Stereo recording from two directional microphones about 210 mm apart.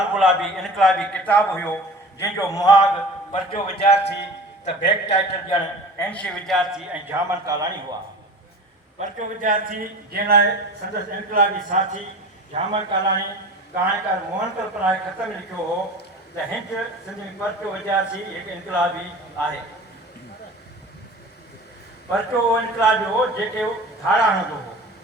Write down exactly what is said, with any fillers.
गुलाबी इनकलाबी किताब हुयो जिनजो मुहाग परचो विद्यार्थी त बैक टाइटल ॼण एनसी विद्यार्थी ऐं जामन कालाणी हुआ। परचो विद्यार्थी जंहिं लाइ संदसि इनकलाबी साथी जामन कालाणी कहाणीकार मोहन कल्पनाए ख़तम लिखियो हो त हिंच सिंधी परचो विद्यार्थी हिकु इनकलाबी आहे। परचो इनकलाबी हो जेके धाड़ा हणंदो हो।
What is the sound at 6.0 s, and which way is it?
A man's voice, 5° left (ahead or behind).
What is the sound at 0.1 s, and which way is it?
A man's voice, centre (ahead or behind).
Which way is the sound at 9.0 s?
40° right (ahead or behind).